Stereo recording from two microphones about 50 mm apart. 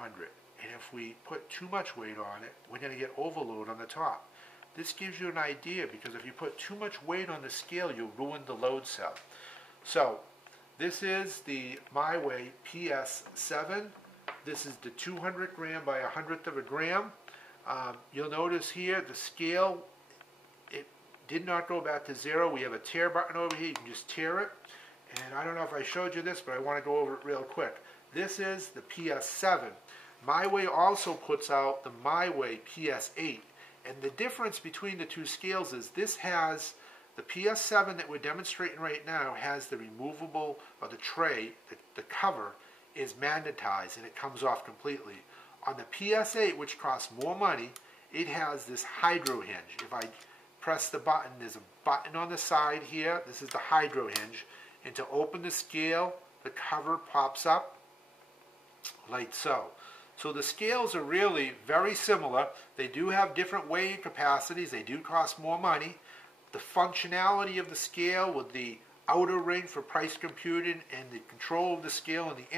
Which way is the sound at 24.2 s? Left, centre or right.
Centre.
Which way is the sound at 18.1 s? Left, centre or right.
Left.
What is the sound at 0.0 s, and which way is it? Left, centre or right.
Speech, left.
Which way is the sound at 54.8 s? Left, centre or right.
Left.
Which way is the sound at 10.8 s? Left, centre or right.
Left.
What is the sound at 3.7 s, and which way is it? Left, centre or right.
Speech, left.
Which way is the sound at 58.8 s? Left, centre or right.
Left.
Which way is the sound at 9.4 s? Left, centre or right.
Left.